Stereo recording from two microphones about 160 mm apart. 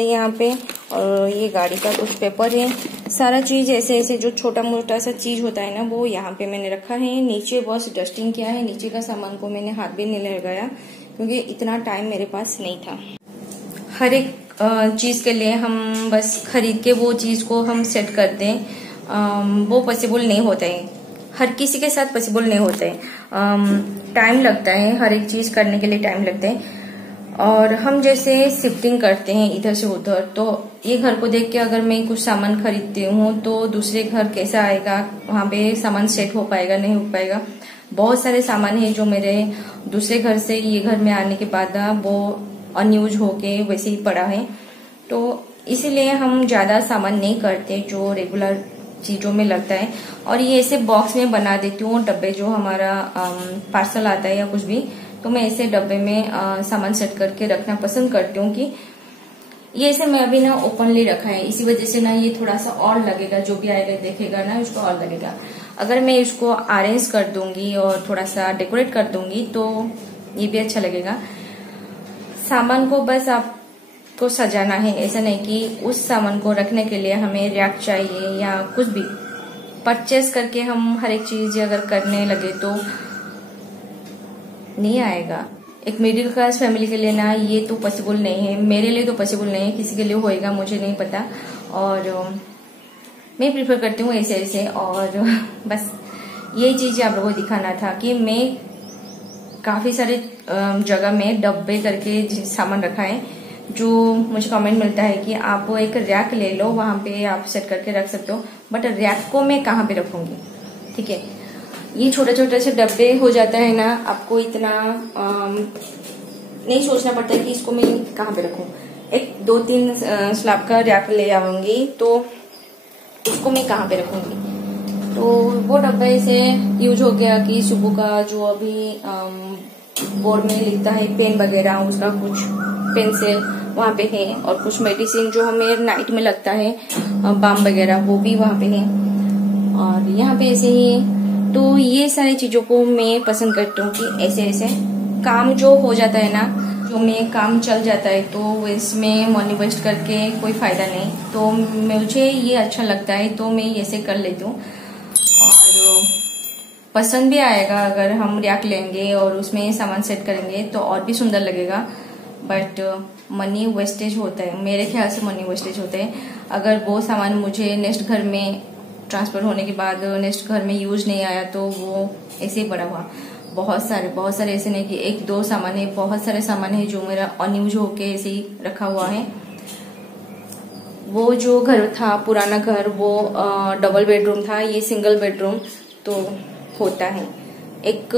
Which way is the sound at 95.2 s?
10° left (ahead or behind).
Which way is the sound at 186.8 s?
5° left (ahead or behind).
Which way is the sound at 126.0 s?
30° right (ahead or behind).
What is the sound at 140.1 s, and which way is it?
Speech, 35° right (ahead or behind).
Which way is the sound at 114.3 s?
45° right (ahead or behind).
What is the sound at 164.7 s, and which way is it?
A woman's voice, centre (ahead or behind).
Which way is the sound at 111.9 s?
5° left (ahead or behind).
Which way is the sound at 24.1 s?
15° right (ahead or behind).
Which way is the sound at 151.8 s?
Centre (ahead or behind).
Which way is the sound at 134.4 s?
10° right (ahead or behind).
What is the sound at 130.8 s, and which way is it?
Speech, 20° right (ahead or behind).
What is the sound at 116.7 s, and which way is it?
A woman's voice, 40° right (ahead or behind).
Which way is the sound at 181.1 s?
Centre (ahead or behind).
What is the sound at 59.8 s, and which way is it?
A woman's voice, centre (ahead or behind).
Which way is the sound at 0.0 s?
10° left (ahead or behind).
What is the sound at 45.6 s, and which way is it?
A woman's voice, centre (ahead or behind).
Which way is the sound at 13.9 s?
Centre (ahead or behind).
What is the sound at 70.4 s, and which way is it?
A woman's voice, centre (ahead or behind).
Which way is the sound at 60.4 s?
65° right (ahead or behind).